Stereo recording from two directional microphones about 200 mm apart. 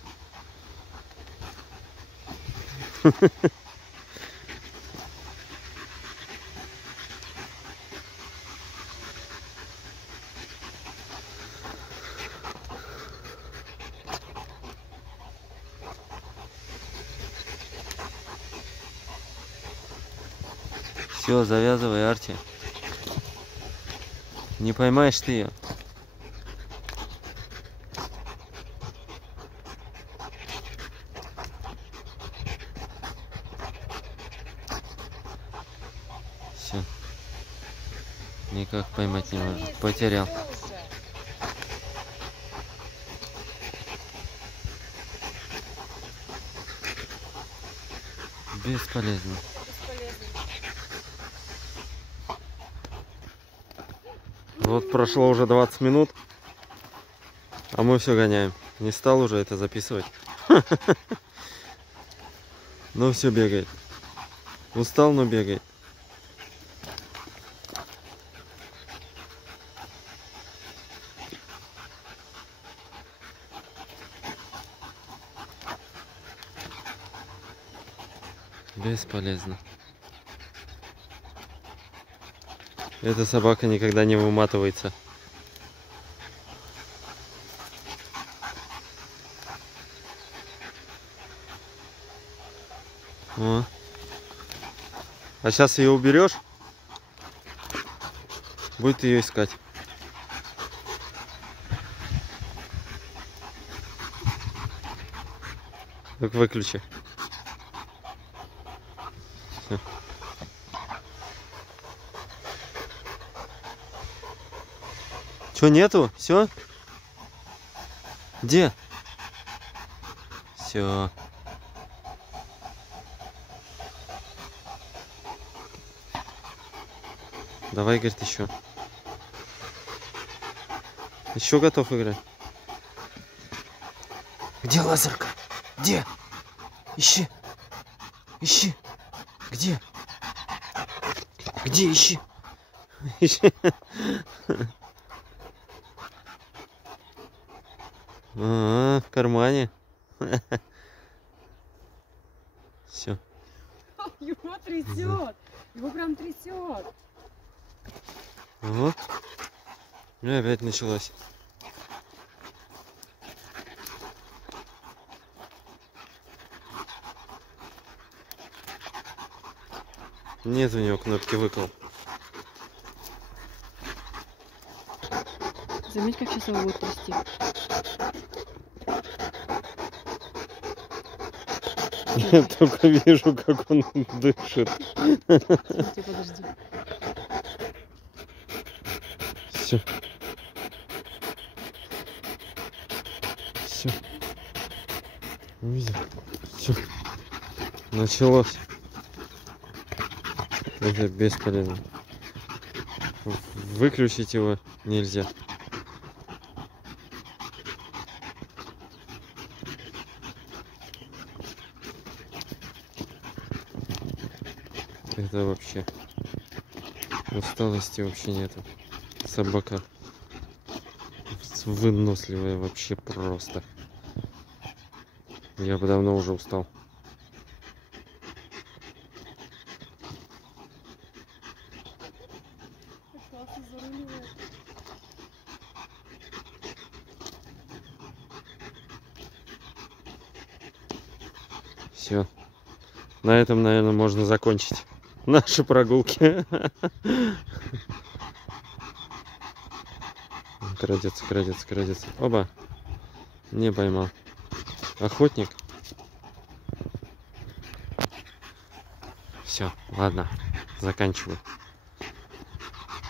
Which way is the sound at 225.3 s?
10° left (ahead or behind).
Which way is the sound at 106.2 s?
5° right (ahead or behind).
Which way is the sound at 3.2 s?
5° right (ahead or behind).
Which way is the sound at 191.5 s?
20° left (ahead or behind).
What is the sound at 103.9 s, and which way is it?
Dog, 10° left (ahead or behind).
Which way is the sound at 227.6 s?
15° left (ahead or behind).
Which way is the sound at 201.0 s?
5° left (ahead or behind).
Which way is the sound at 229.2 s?
20° left (ahead or behind).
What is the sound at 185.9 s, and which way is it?
Speech, 50° left (ahead or behind).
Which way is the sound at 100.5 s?
20° left (ahead or behind).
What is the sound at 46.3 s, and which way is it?
Dog, 10° right (ahead or behind).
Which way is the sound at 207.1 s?
20° left (ahead or behind).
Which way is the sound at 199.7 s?
15° left (ahead or behind).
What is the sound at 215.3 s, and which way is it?
Speech, 5° left (ahead or behind).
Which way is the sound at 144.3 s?
5° left (ahead or behind).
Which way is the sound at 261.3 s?
15° right (ahead or behind).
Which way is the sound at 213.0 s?
30° left (ahead or behind).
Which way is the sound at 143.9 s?
Centre (ahead or behind).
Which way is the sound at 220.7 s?
25° left (ahead or behind).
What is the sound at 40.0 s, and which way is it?
Dog, centre (ahead or behind).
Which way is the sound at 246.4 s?
5° left (ahead or behind).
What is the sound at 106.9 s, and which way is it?
Dog, 15° left (ahead or behind).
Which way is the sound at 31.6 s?
5° left (ahead or behind).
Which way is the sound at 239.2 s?
20° left (ahead or behind).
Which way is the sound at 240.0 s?
10° left (ahead or behind).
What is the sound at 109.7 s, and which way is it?
Speech, centre (ahead or behind).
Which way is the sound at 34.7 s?
20° right (ahead or behind).